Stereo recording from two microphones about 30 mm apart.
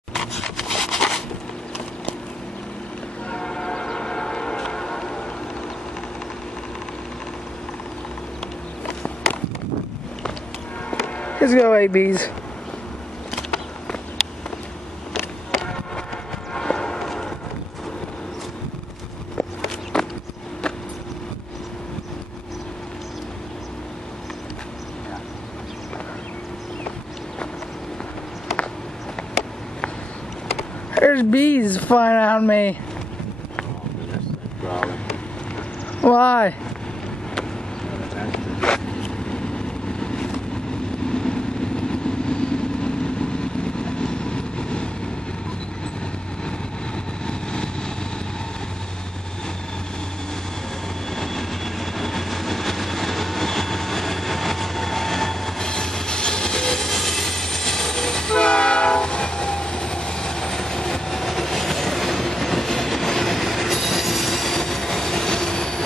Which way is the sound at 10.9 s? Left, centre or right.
Left.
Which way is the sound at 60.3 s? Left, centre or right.
Left.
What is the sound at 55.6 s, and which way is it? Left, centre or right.
Train, left.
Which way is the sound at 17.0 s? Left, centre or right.
Centre.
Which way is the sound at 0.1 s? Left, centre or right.
Centre.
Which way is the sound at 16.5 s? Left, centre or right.
Left.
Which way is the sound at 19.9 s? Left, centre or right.
Left.